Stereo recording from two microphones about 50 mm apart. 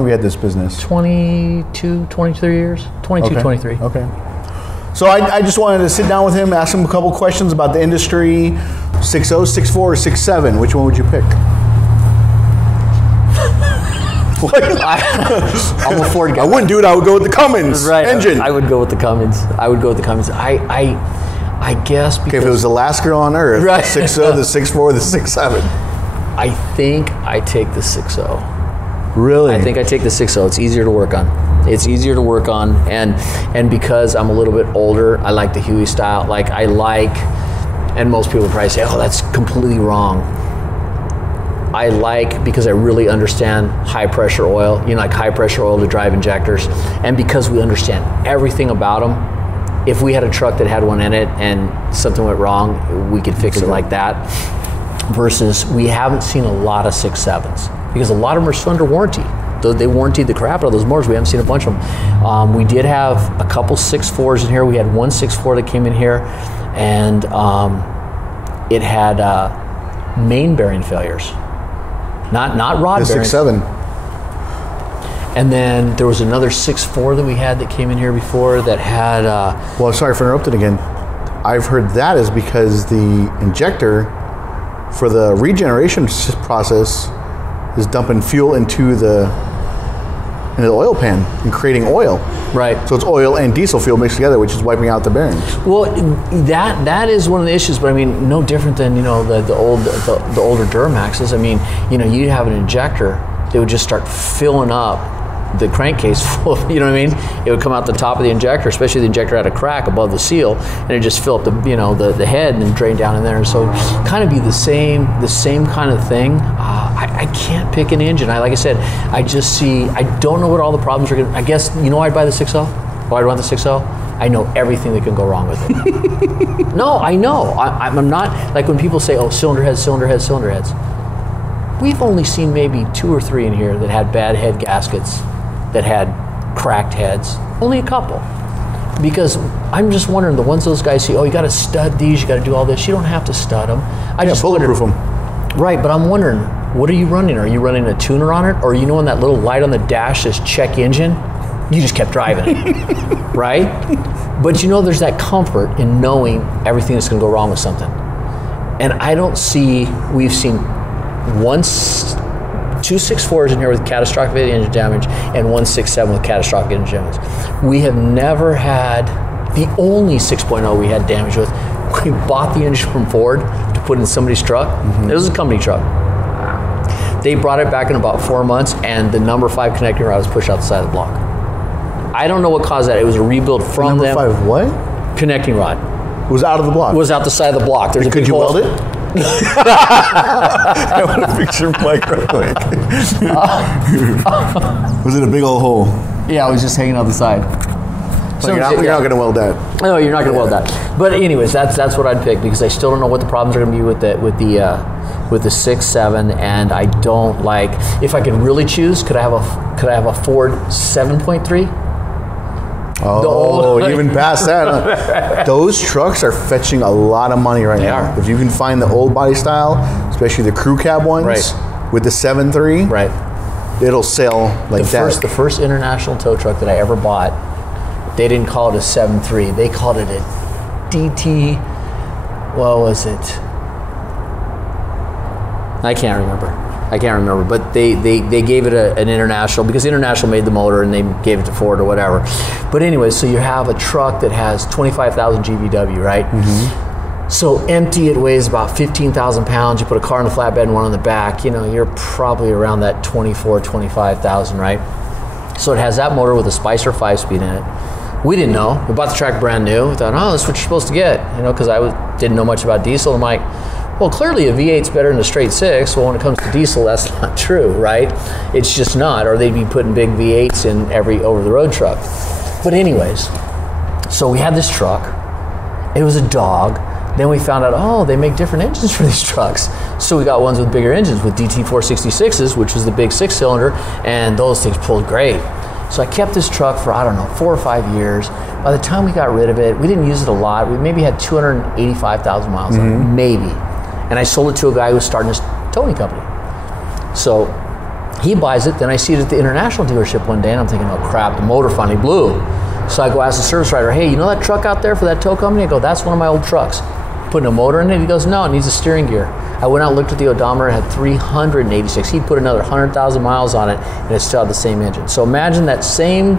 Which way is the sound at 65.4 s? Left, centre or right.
Centre.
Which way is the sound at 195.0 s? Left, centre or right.
Centre.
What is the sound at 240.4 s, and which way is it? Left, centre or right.
Speech, centre.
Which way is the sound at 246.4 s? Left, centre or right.
Centre.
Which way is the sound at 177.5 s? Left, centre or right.
Left.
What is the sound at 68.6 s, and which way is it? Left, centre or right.
Speech, centre.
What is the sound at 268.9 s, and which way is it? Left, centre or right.
Speech, centre.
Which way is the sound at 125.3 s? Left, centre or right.
Centre.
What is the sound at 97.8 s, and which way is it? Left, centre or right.
Speech, centre.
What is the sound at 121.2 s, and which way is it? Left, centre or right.
Speech, centre.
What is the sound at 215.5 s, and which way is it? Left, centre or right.
Speech, centre.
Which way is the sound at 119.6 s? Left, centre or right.
Centre.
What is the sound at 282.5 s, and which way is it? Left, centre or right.
Speech, right.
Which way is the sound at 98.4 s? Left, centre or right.
Centre.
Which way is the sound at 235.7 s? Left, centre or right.
Centre.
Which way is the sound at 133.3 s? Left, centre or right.
Centre.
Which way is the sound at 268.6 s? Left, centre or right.
Centre.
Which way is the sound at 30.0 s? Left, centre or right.
Centre.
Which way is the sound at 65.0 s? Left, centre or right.
Centre.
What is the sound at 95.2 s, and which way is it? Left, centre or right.
Speech, centre.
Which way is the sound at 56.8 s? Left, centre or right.
Centre.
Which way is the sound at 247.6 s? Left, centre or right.
Centre.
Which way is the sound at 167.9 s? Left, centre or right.
Centre.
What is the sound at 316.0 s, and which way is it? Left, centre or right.
Speech, centre.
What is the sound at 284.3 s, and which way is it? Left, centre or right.
Speech, centre.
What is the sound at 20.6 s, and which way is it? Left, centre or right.
Speech, left.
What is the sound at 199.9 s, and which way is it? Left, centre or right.
Speech, left.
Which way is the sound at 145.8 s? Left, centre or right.
Centre.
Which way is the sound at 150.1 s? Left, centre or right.
Centre.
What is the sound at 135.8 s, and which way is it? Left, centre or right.
Speech, centre.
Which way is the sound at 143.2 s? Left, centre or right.
Centre.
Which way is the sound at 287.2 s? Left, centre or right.
Centre.